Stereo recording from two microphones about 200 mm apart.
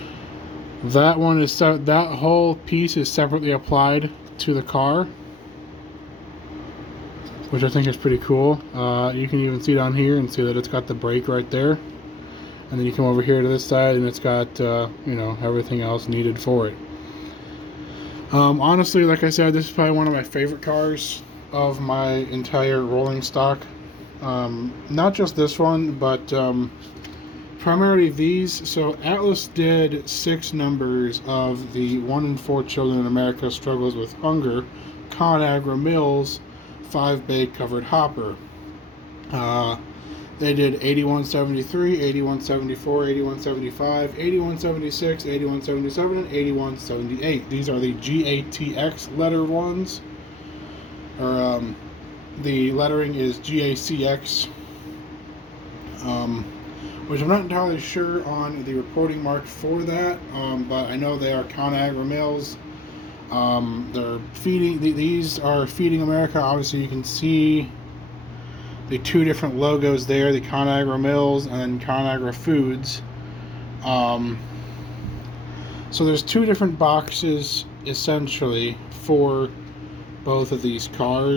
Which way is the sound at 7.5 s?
25° left (ahead or behind).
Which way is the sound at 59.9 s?
50° left (ahead or behind).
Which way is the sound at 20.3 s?
45° left (ahead or behind).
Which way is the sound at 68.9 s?
Centre (ahead or behind).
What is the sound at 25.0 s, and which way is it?
Speech, 15° left (ahead or behind).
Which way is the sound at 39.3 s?
35° left (ahead or behind).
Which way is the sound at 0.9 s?
25° left (ahead or behind).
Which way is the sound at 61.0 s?
45° left (ahead or behind).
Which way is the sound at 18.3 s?
30° left (ahead or behind).